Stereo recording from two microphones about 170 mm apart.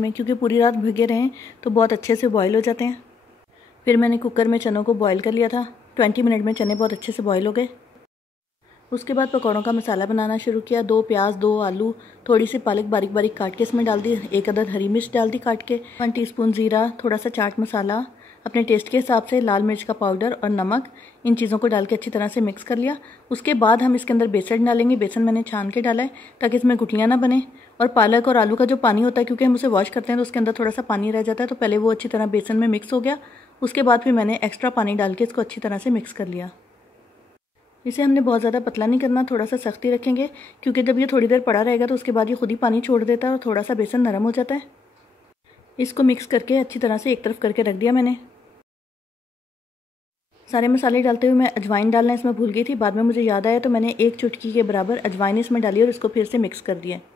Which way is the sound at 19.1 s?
15° left (ahead or behind).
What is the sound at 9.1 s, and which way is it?
A woman's voice, 30° left (ahead or behind).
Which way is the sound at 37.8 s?
15° left (ahead or behind).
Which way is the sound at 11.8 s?
25° left (ahead or behind).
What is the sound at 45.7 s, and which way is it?
A woman's voice, 20° left (ahead or behind).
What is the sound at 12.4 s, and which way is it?
A woman's voice, 10° left (ahead or behind).